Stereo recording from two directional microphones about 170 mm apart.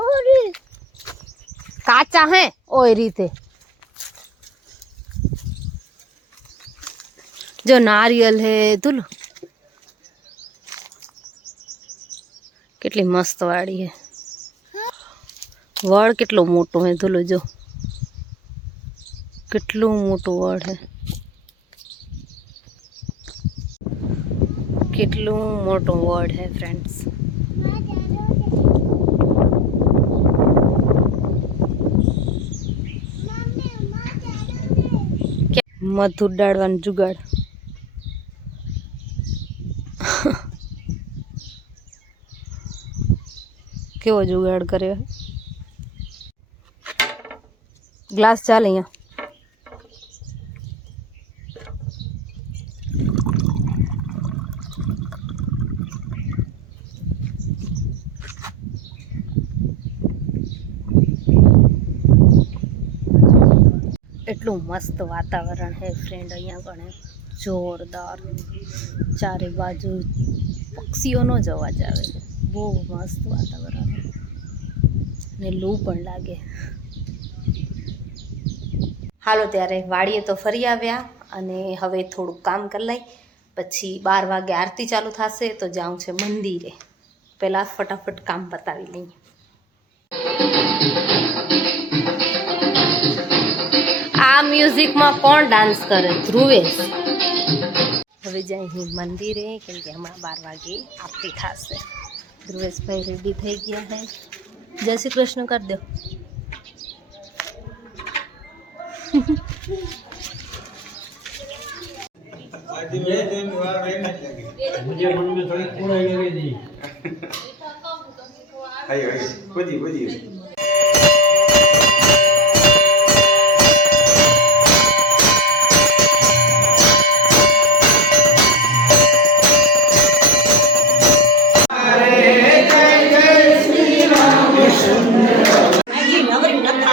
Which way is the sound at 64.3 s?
5° left (ahead or behind).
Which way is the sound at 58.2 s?
15° right (ahead or behind).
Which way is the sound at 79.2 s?
10° left (ahead or behind).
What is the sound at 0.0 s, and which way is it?
Horse, 35° right (ahead or behind).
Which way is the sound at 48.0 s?
5° left (ahead or behind).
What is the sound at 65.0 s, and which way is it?
Speech, centre (ahead or behind).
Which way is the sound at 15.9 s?
Centre (ahead or behind).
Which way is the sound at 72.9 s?
10° right (ahead or behind).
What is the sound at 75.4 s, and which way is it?
A woman's voice, 5° right (ahead or behind).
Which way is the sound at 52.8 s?
Centre (ahead or behind).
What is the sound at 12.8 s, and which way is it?
Speech, centre (ahead or behind).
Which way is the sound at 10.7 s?
20° right (ahead or behind).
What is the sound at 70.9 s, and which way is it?
A woman's voice, centre (ahead or behind).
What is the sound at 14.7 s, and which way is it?
Sneeze, 45° left (ahead or behind).